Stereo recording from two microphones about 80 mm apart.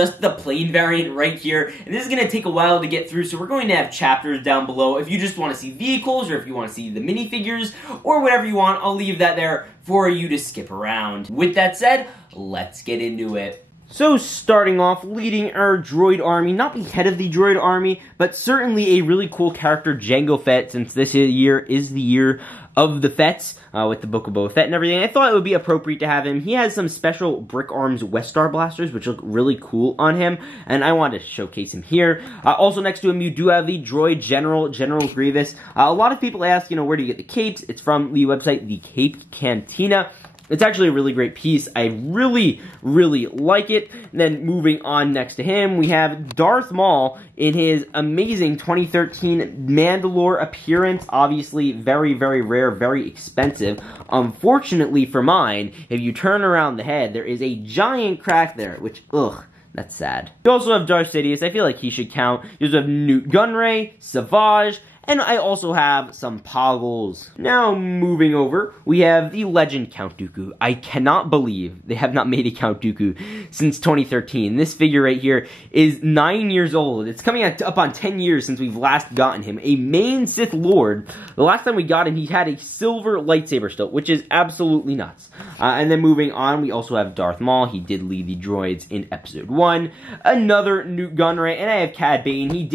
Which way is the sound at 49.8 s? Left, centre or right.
Left.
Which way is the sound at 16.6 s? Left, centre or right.
Right.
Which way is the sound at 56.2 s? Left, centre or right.
Centre.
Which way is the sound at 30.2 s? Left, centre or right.
Centre.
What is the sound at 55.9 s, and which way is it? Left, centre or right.
Speech, centre.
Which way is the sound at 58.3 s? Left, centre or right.
Left.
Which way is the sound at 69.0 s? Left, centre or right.
Centre.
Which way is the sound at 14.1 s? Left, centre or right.
Centre.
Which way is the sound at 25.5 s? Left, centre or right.
Centre.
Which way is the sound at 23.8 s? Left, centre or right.
Centre.